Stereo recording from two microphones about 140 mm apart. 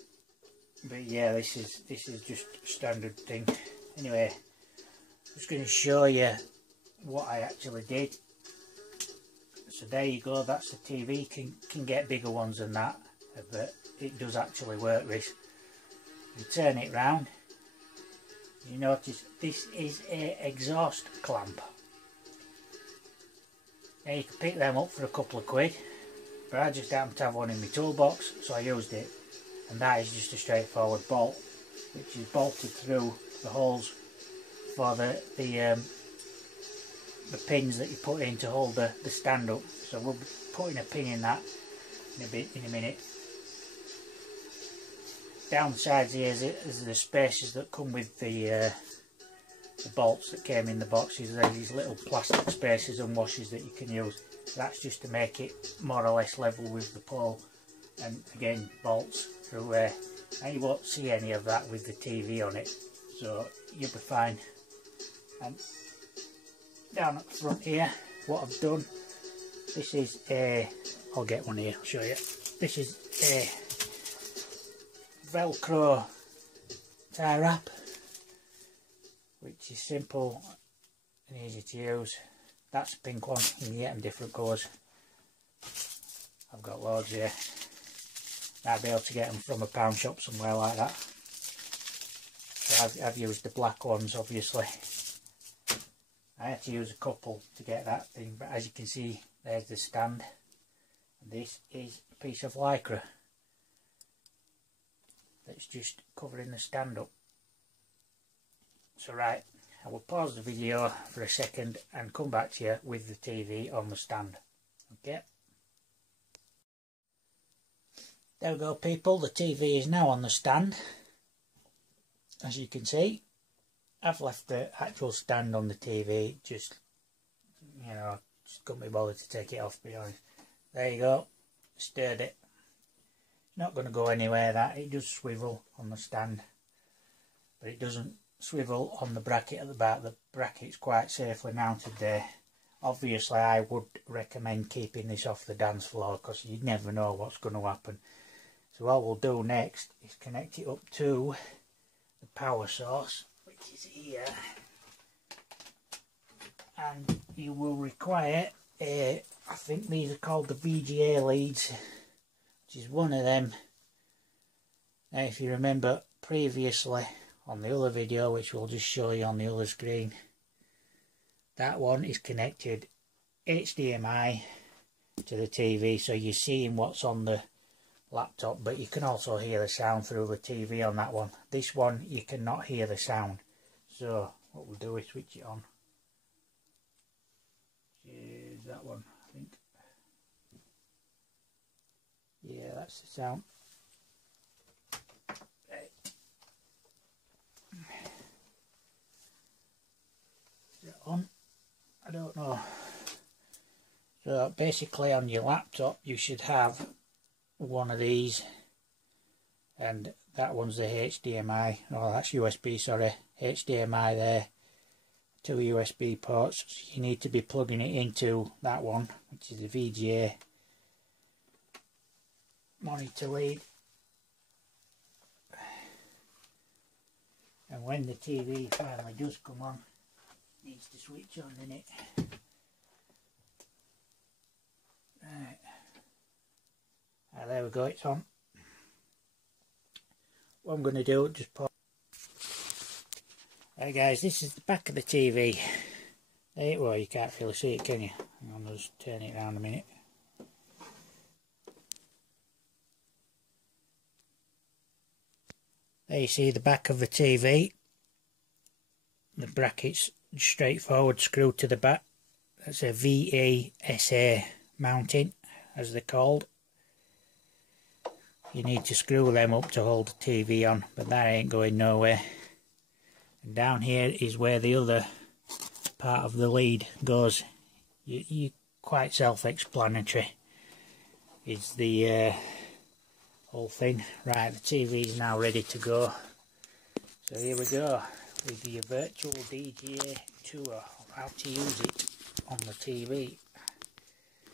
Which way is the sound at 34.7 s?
10° right (ahead or behind).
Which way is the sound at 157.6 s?
5° left (ahead or behind).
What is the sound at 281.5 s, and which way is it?
Speech, 55° left (ahead or behind).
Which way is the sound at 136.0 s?
20° right (ahead or behind).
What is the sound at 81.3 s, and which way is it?
Speech, 20° right (ahead or behind).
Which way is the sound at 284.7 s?
40° left (ahead or behind).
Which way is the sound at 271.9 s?
90° left.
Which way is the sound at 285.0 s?
20° left (ahead or behind).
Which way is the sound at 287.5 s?
Centre (ahead or behind).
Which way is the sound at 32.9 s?
10° right (ahead or behind).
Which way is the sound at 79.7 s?
20° right (ahead or behind).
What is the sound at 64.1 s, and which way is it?
Speech, 15° right (ahead or behind).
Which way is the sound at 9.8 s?
10° right (ahead or behind).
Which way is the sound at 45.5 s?
20° right (ahead or behind).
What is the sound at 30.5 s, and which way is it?
Speech, 10° right (ahead or behind).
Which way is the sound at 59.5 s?
10° right (ahead or behind).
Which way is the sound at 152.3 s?
15° left (ahead or behind).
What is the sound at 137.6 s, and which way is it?
Speech, 25° right (ahead or behind).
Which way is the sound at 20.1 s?
10° right (ahead or behind).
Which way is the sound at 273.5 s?
65° left (ahead or behind).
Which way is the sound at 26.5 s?
10° right (ahead or behind).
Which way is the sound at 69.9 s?
15° right (ahead or behind).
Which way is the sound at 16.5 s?
15° right (ahead or behind).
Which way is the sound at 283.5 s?
65° left (ahead or behind).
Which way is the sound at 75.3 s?
20° right (ahead or behind).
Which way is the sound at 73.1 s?
65° left (ahead or behind).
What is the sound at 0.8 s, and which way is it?
Speech, 10° right (ahead or behind).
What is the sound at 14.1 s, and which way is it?
Speech, 15° right (ahead or behind).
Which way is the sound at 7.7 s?
5° right (ahead or behind).